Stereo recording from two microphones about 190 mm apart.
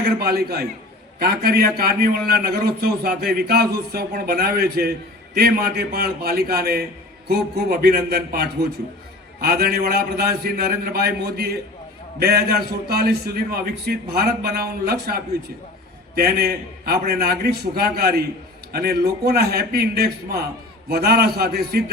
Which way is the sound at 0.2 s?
55° right (ahead or behind).